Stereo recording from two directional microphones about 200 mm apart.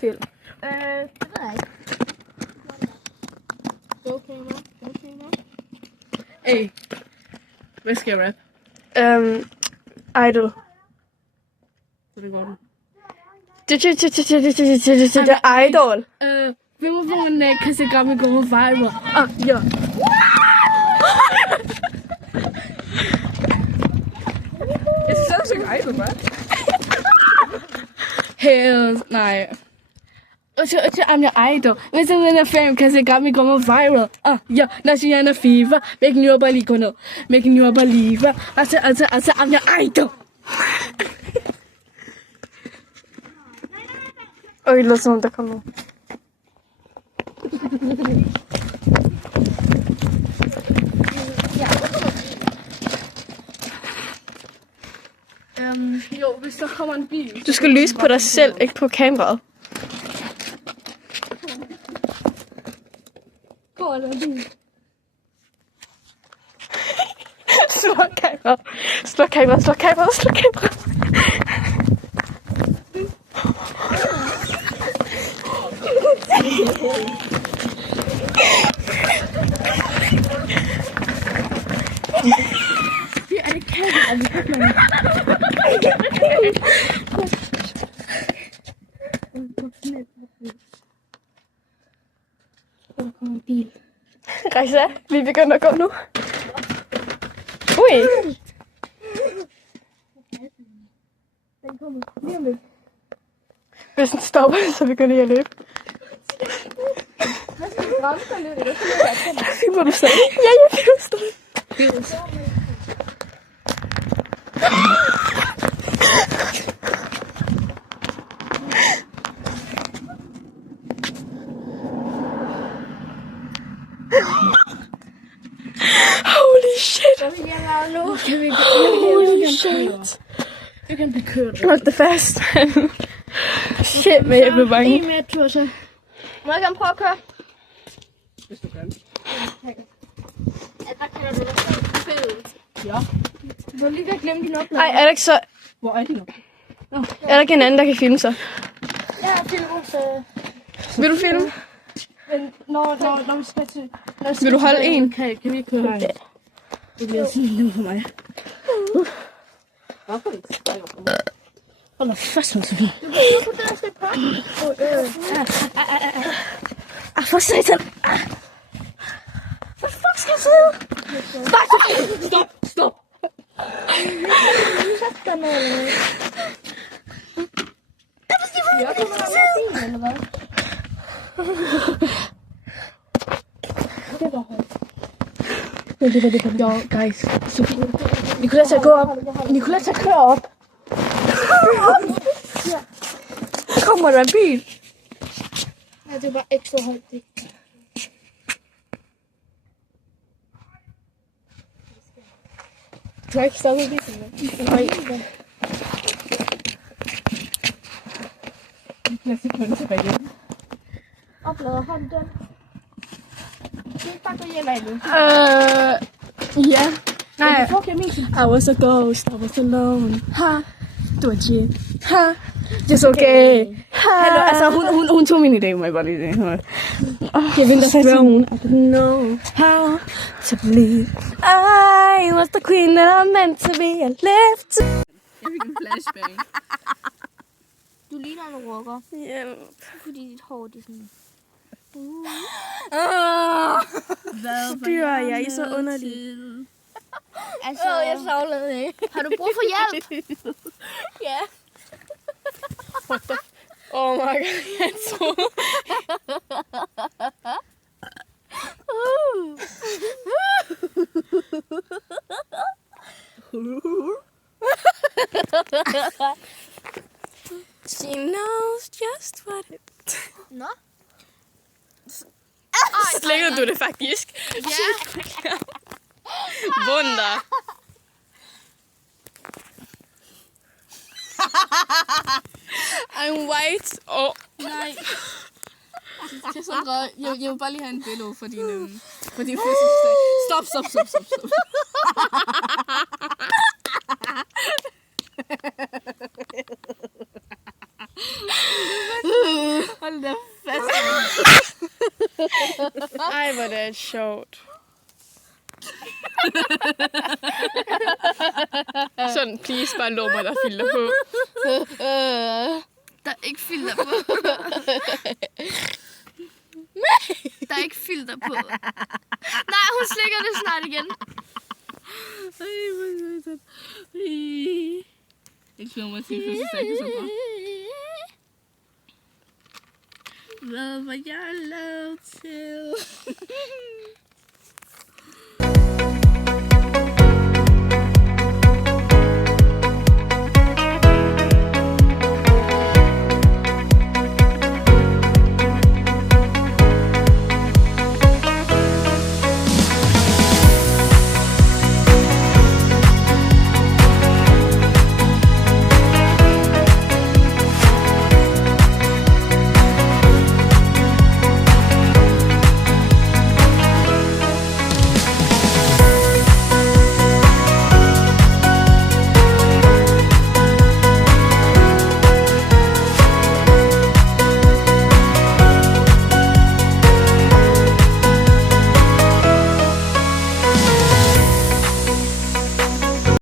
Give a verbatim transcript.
Film. Eee, daj. Go camera, go camera. Ey. Whisky rap. Um, Idol. Idol. Uh, vi må få en kassegamme gå viral. Ah, ja. Het is zelfs een Idol, man. Heel, nee. I'm your idol. Listen in the film because it got me going viral. Ah, uh, yeah, now she in a fever, making you a believer, making you a believer. I said, I said, I said, I'm your idol. Oh, il lo sono da come. Um, jo, hvis der kommer en bil. Du skal lyse på dig selv, ikke på kameraet. Går der en bil? Slå kameraet. Slå kameraet, slå kameraet, slå kameraet. Hier eine Kamera, wie hat man der kommer en bil. Rejsa, vi begynder at gå nu. Ui! Den kommer lige om lidt. Hvis den stopper, så begynder jeg at løbe. Hvad skal vi bremse dig lidt? Eller så må du sige. Ja, jeg filmer stadig. Holy shit! Holy shit! Du kan blive kørt. Hold det fast. Shit, men jeg blev bange. En mere tur, så. Må jeg gerne prøve at køre? Hvis du kan. Der kører du da fedt. Ja. Du har lige ved at glemme din opladning. Ej, er der ikke så... Hvor er de nu? Oh, ja. Er der ikke en anden, der kan filme sig? Ja, filmer, så... Vil du filme? Men når, når, når vi skal til... Skal vil du holde en? Kan, kan vi ikke køre herind? Det bliver sådan lige for mig. Uh. Hvorfor ikke? Hold da fast med sådan. Du kan på der skal på. Ah, for satan. Hvad fuck skal jeg sidde? Fuck! Stop! Stop! Sæt dig ned. Er du skal være med eller hvad? Det var højt. Det var det var jo, guys. Nicolas, gå op. Nicolas, kør op. Ja. Kommer der en bil? Ja, det var ekstra højt. Belki salladıydım ben. Hayır ben. Klasik böyle sepedi. Abla hadi dön. Chúng ta có như này đúng không? Uh, yeah. Này, I was a ghost, I was alone. Ha, tuổi chiến. Ha, just okay. Ha. Hello, altså hun hun hun tog min idé med bare lige det. Given the throne, I didn't know how to believe. I was the queen that I meant to be. I lived. Jeg fik en flashbang. Du ligner en rocker. Ja. Fordi dit hår det sådan. Uh. Hvad dyr er jeg så underlig? Altså, oh, jeg savlede det. Har du brug for hjælp? Ja. What the? Oh my god, jeg troede. She knows just what it... Nå? Slænger du det faktisk? Ja. Wunder. I'm white. Oh. Nej. Det er så rød. Jeg, jeg vil bare lige have en billede for din, um, for din fødselsdag. Stop, stop, stop, stop, stop. Hold da fast. Ej, hvor det er sjovt. Sådan, please, bare lov mig, der filter på. Der er ikke filter på. Der er ikke filter på. Nej, hun slikker det snart igen. Jeg glæder mig til fødselsdag, så bra. Hvad var jeg lavet til?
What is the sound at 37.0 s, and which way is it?
Speech, 50° right (ahead or behind).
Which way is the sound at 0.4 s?
10° right (ahead or behind).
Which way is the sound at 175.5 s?
55° right (ahead or behind).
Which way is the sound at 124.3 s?
35° right (ahead or behind).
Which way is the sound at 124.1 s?
15° right (ahead or behind).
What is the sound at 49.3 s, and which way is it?
Clip-clop, 30° left (ahead or behind).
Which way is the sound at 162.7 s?
25° right (ahead or behind).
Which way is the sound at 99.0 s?
40° right (ahead or behind).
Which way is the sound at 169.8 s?
30° left (ahead or behind).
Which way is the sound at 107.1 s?
5° left (ahead or behind).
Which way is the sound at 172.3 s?
40° right (ahead or behind).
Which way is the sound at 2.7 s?
40° right (ahead or behind).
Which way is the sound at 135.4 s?
40° right (ahead or behind).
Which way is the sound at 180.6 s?
15° right (ahead or behind).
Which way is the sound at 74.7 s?
25° left (ahead or behind).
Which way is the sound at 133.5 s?
5° right (ahead or behind).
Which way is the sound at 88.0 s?
45° right (ahead or behind).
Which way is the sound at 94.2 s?
10° left (ahead or behind).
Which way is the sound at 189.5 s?
20° right (ahead or behind).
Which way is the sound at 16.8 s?
50° right (ahead or behind).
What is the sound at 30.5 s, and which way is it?
A woman's voice, 60° right (ahead or behind).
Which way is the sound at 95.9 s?
10° right (ahead or behind).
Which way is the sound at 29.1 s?
55° right (ahead or behind).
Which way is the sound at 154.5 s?
20° right (ahead or behind).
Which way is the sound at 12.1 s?
60° right (ahead or behind).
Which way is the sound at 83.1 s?
55° right (ahead or behind).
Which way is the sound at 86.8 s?
55° right (ahead or behind).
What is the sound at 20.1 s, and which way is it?
Screaming, 50° right (ahead or behind).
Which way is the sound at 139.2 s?
15° right (ahead or behind).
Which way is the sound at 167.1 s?
20° right (ahead or behind).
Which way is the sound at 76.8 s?
25° right (ahead or behind).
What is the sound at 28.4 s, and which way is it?
Speech, 60° right (ahead or behind).